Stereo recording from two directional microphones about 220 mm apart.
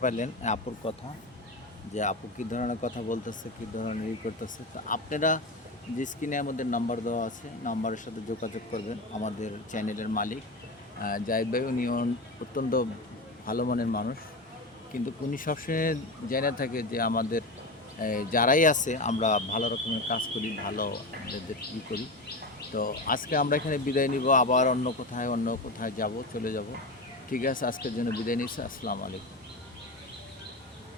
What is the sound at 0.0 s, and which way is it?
Speech, 35° left (ahead or behind).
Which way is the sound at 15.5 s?
40° left (ahead or behind).